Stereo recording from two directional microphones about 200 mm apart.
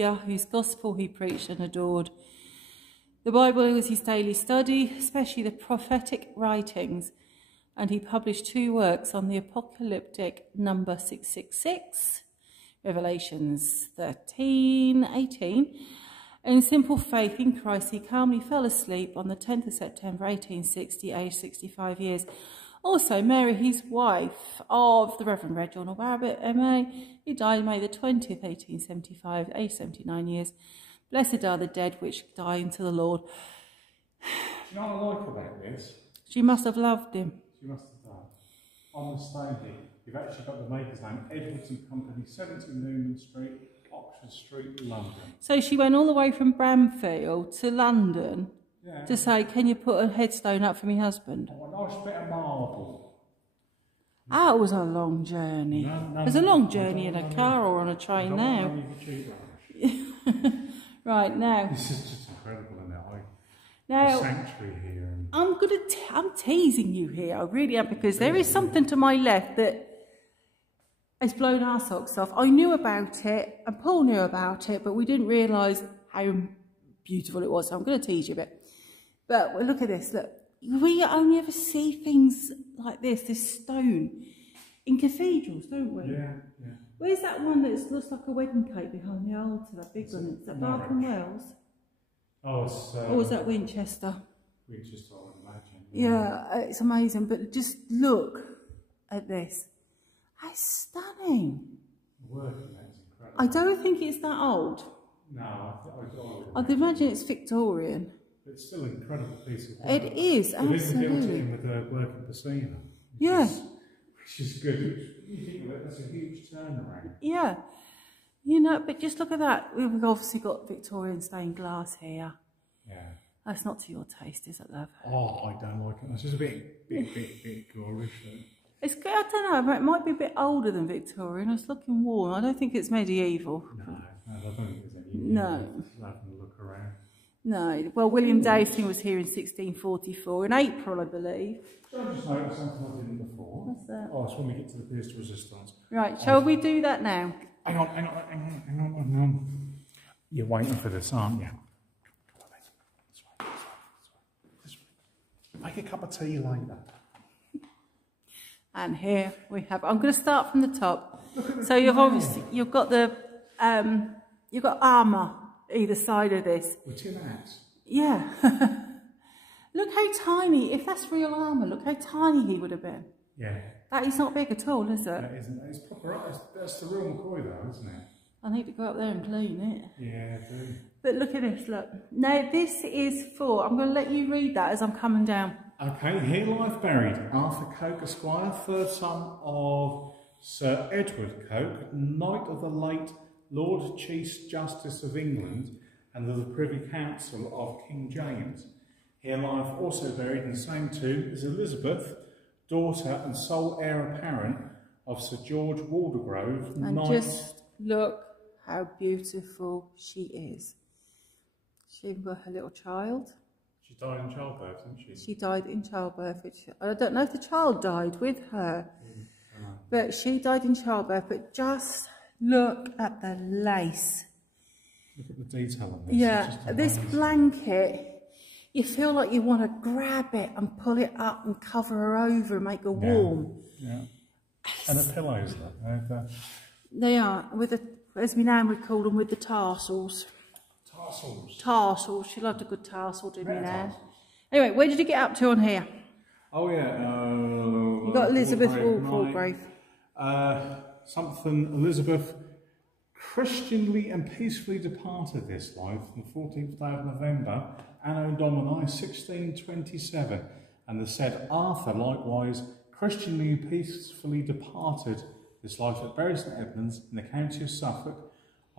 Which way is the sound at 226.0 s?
10° left (ahead or behind).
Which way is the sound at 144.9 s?
35° right (ahead or behind).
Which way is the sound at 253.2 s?
50° right (ahead or behind).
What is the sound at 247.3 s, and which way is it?
Mantra, 55° right (ahead or behind).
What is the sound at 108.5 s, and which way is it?
A man's voice, 35° left (ahead or behind).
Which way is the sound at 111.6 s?
55° left (ahead or behind).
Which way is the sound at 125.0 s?
50° left (ahead or behind).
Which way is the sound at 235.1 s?
45° right (ahead or behind).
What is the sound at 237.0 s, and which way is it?
Speech, 20° left (ahead or behind).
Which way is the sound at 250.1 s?
55° right (ahead or behind).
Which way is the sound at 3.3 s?
30° right (ahead or behind).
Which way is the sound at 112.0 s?
55° left (ahead or behind).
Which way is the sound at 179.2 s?
20° right (ahead or behind).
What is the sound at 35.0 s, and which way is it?
A man's voice, 30° left (ahead or behind).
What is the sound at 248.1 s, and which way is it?
A woman's voice, 15° left (ahead or behind).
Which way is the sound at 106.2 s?
20° left (ahead or behind).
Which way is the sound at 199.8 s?
40° right (ahead or behind).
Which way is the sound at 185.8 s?
40° right (ahead or behind).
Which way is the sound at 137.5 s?
15° right (ahead or behind).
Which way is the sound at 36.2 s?
25° right (ahead or behind).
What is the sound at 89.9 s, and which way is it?
Speech, 40° left (ahead or behind).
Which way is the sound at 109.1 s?
25° left (ahead or behind).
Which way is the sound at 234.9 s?
25° right (ahead or behind).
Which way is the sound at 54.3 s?
25° right (ahead or behind).